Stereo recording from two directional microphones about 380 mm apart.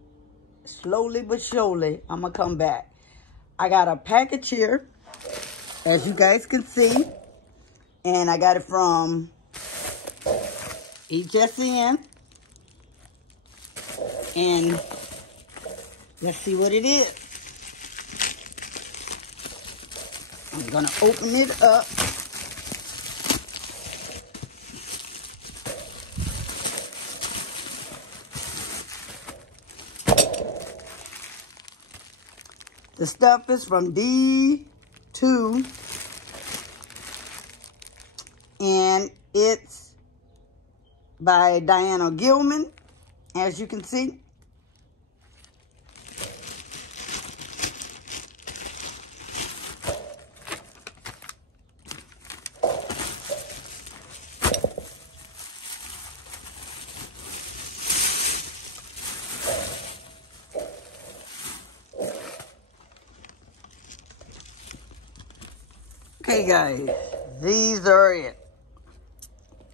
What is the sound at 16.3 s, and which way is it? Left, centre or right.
Crumpling, centre.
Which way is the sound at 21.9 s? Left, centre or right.
Centre.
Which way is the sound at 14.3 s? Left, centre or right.
Centre.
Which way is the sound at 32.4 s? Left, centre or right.
Centre.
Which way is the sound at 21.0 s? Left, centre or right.
Left.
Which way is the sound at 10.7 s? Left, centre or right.
Centre.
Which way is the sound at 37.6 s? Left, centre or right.
Centre.